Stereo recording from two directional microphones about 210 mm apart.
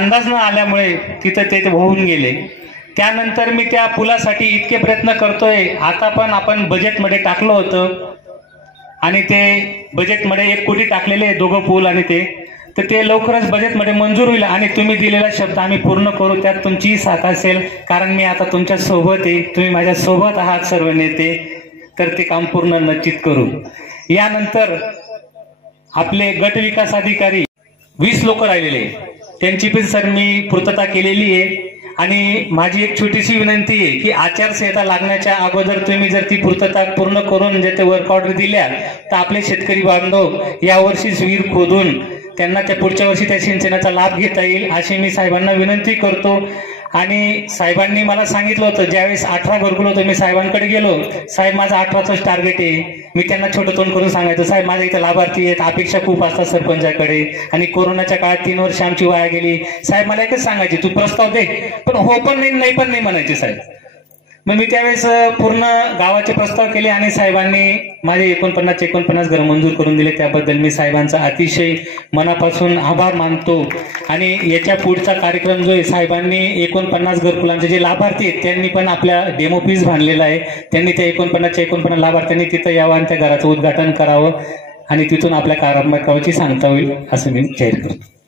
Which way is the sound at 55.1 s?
20° left (ahead or behind).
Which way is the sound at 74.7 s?
35° left (ahead or behind).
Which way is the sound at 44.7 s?
35° left (ahead or behind).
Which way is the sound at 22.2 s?
25° left (ahead or behind).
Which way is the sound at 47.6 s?
35° left (ahead or behind).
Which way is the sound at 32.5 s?
25° left (ahead or behind).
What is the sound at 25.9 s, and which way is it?
Speech, 30° left (ahead or behind).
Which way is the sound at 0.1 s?
35° left (ahead or behind).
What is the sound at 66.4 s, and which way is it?
A man's voice, 35° left (ahead or behind).